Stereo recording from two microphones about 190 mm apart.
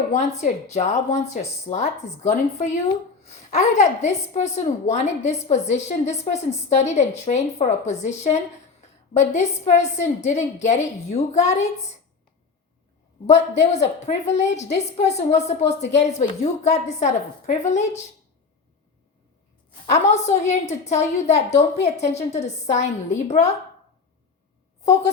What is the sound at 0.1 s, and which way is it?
A woman's voice, 40° left (ahead or behind).